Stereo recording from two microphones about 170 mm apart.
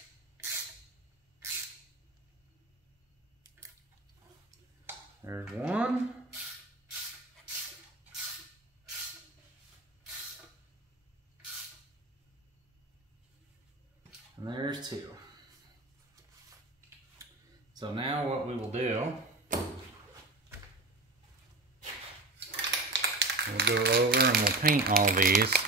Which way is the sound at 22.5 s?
90° right.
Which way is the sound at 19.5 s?
50° right (ahead or behind).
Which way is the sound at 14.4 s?
25° right (ahead or behind).